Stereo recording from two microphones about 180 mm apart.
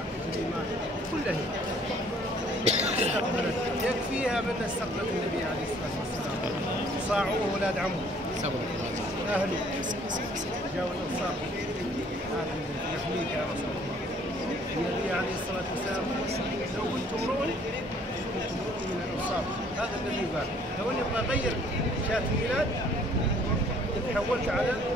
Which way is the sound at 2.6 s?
35° right (ahead or behind).